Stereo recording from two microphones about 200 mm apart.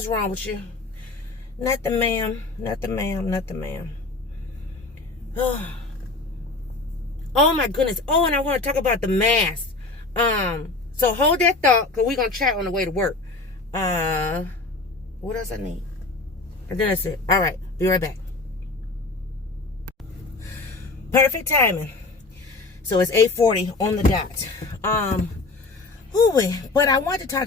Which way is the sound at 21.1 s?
10° left (ahead or behind).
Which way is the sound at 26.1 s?
20° left (ahead or behind).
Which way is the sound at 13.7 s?
15° left (ahead or behind).